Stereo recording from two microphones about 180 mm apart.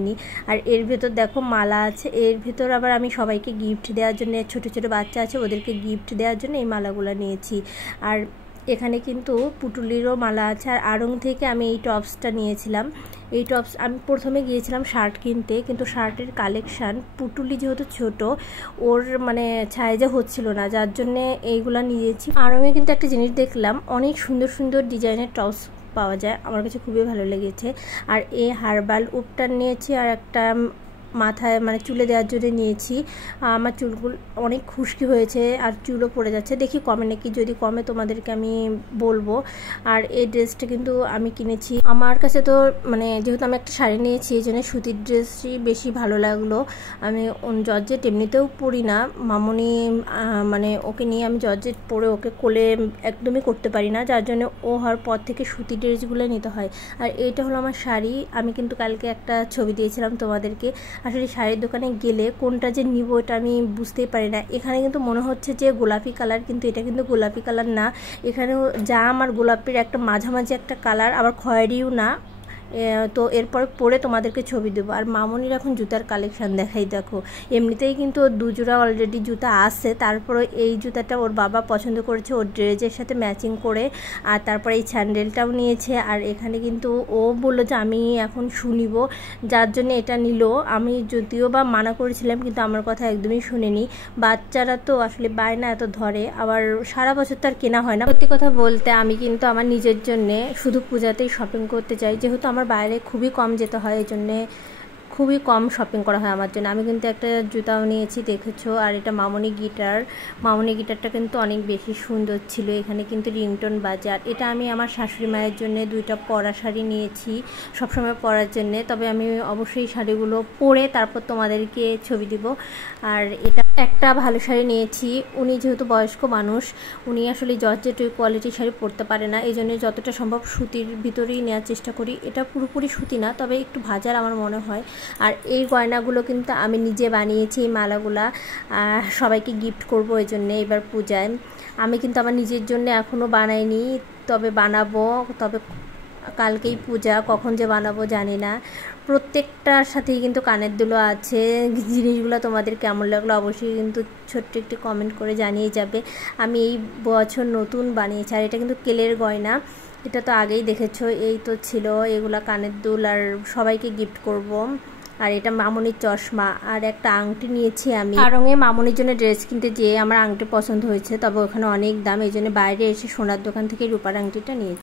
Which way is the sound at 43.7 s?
25° left (ahead or behind).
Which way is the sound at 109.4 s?
20° left (ahead or behind).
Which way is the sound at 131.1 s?
30° left (ahead or behind).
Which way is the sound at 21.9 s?
20° left (ahead or behind).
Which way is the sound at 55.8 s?
25° left (ahead or behind).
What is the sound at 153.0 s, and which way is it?
A woman's voice, 20° left (ahead or behind).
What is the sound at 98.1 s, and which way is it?
A woman's voice, 25° left (ahead or behind).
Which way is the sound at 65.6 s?
15° left (ahead or behind).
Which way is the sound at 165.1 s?
20° left (ahead or behind).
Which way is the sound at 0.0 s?
15° left (ahead or behind).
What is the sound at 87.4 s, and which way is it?
A woman's voice, 10° left (ahead or behind).